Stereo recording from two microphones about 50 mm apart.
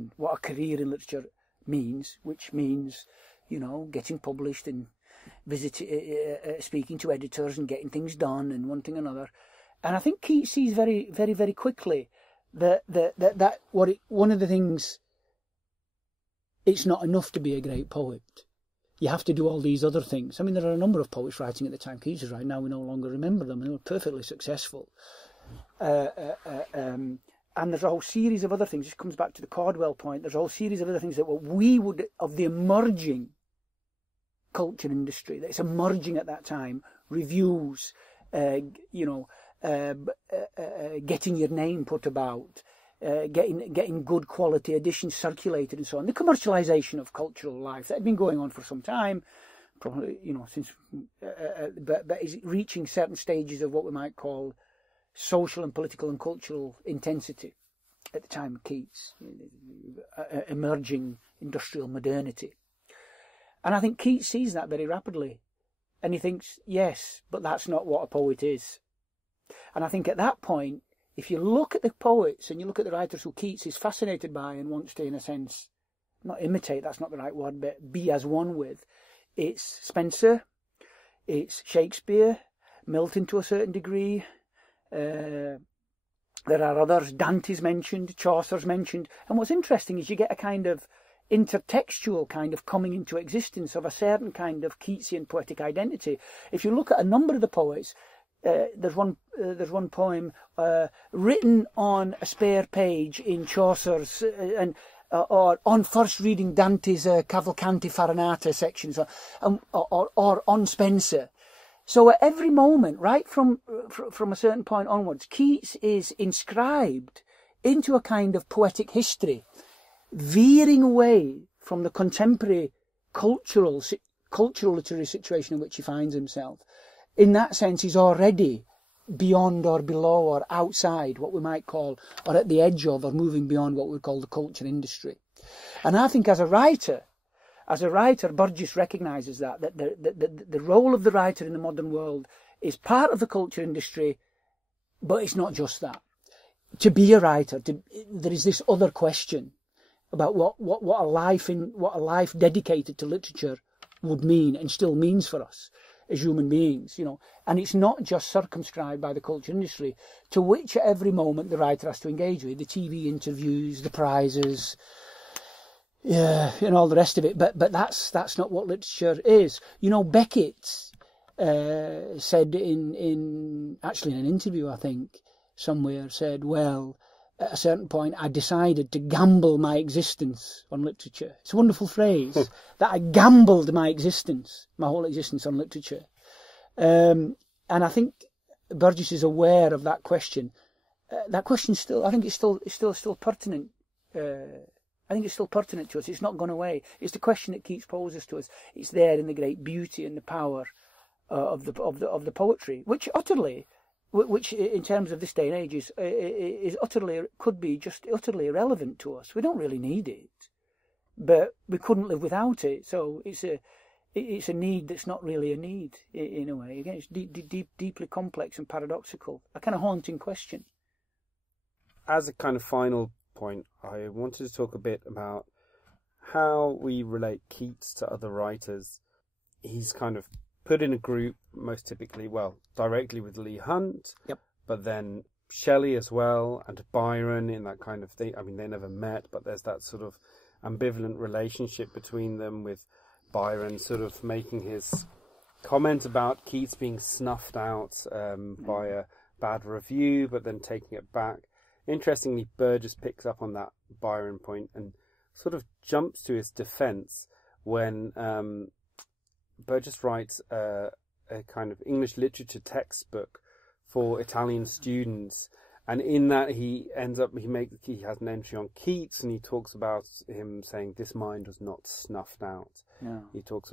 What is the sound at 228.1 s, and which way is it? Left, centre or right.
Speech, left.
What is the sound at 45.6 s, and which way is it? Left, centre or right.
Speech, right.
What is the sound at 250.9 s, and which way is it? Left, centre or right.
Speech, left.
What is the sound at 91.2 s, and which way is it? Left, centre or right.
A woman's voice, right.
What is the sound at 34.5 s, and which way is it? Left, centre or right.
Speech, right.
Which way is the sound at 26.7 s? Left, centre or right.
Centre.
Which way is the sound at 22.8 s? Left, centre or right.
Centre.